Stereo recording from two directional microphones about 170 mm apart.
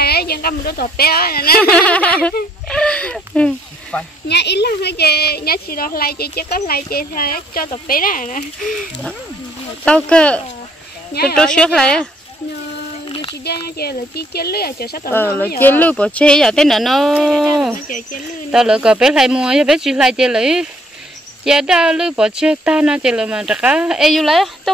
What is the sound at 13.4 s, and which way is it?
Speech, 70° left (ahead or behind).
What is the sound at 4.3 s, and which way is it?
A woman's voice, 80° left.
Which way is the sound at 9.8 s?
5° left (ahead or behind).